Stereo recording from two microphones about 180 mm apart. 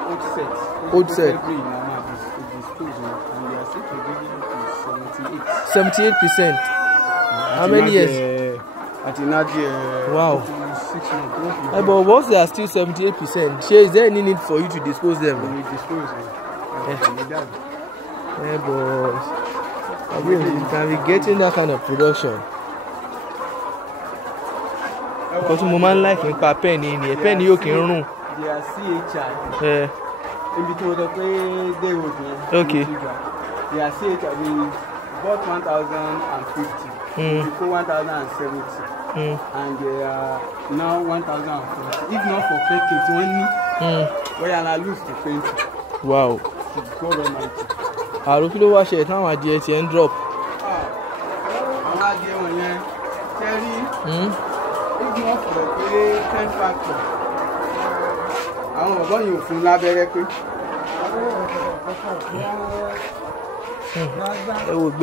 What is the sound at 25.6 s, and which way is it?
A man's voice, 40° left (ahead or behind).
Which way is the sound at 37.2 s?
40° left (ahead or behind).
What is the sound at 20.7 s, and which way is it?
Speech, 20° left (ahead or behind).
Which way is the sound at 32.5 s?
40° left (ahead or behind).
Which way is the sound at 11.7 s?
35° left (ahead or behind).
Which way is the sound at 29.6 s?
40° left (ahead or behind).